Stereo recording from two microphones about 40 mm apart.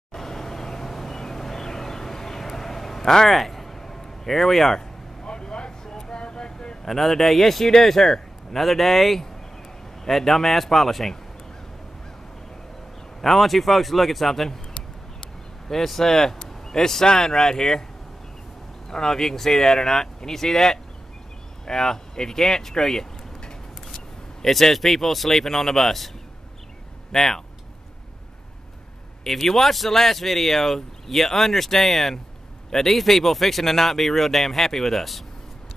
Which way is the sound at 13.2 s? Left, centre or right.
Centre.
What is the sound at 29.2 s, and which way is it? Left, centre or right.
Speech, centre.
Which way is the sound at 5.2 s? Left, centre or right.
Left.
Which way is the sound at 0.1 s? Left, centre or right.
Centre.